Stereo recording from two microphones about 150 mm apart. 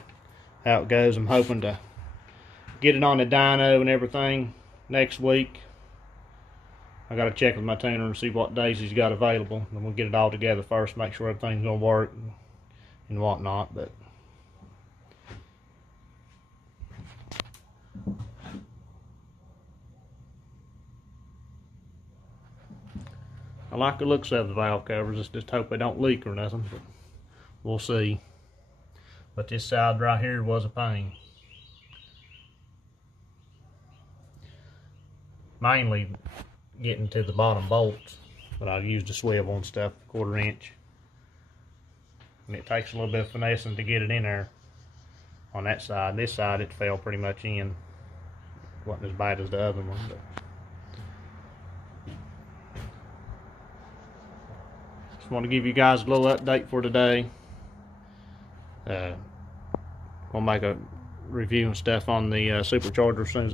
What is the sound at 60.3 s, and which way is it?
Speech, centre (ahead or behind).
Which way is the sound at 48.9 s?
10° right (ahead or behind).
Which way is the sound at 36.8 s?
35° left (ahead or behind).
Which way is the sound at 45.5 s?
10° right (ahead or behind).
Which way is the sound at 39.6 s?
10° left (ahead or behind).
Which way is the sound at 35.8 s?
15° left (ahead or behind).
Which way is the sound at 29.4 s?
Centre (ahead or behind).